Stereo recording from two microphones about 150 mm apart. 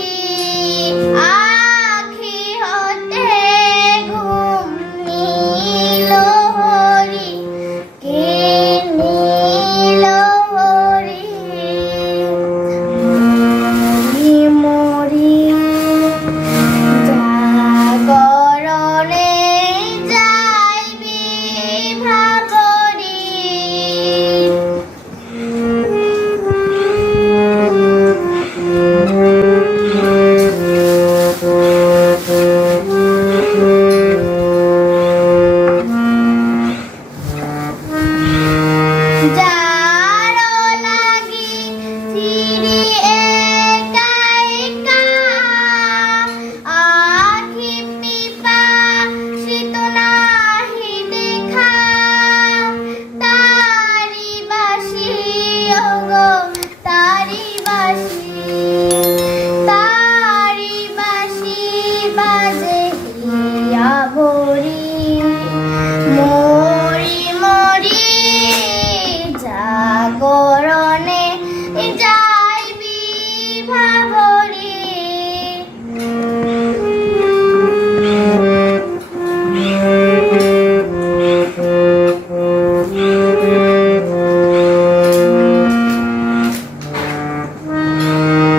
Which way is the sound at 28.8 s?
Centre (ahead or behind).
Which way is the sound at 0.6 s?
5° left (ahead or behind).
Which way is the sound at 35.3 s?
5° right (ahead or behind).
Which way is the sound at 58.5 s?
5° left (ahead or behind).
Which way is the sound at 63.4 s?
5° left (ahead or behind).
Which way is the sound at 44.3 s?
5° left (ahead or behind).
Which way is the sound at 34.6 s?
15° left (ahead or behind).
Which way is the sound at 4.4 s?
5° left (ahead or behind).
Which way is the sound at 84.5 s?
Centre (ahead or behind).